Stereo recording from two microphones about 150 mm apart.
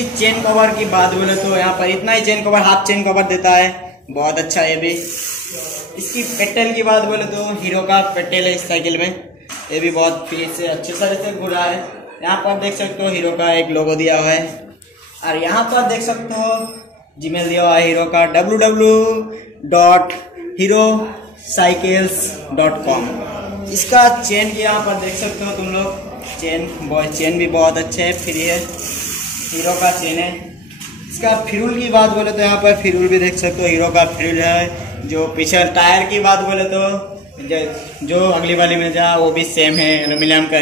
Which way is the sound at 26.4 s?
90° left.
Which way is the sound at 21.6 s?
90° left.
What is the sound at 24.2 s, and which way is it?
A man's voice, 90° left.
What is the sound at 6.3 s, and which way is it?
A man's voice, 85° left.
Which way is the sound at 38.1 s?
90° left.